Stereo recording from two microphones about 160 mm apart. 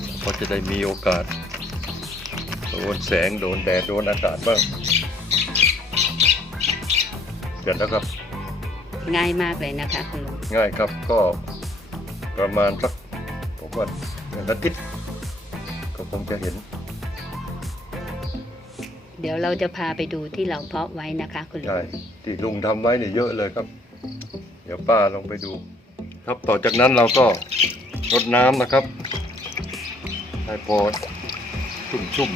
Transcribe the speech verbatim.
ก็จะได้มีโอกาสโดนแสงโดนแดดโดนอากาศบ้างเสร็จแล้วครับง่ายมากเลยนะคะคุณลุงง่ายครับก็ประมาณสักผมว่าหนึ่งอาทิตย์ก็คงจะเห็นเดี๋ยวเราจะพาไปดูที่เราเพาะไว้นะคะคุณลุงใช่ที่ลุงทำไว้เนี่ยเยอะเลยครับเดี๋ยวป้าลองไปดูครับต่อจากนั้นเราก็รดน้ำนะครับให้พอชุ่ม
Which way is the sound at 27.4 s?
40° right (ahead or behind).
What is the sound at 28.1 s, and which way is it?
Speech, 10° left (ahead or behind).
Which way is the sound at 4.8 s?
40° right (ahead or behind).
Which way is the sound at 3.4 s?
15° left (ahead or behind).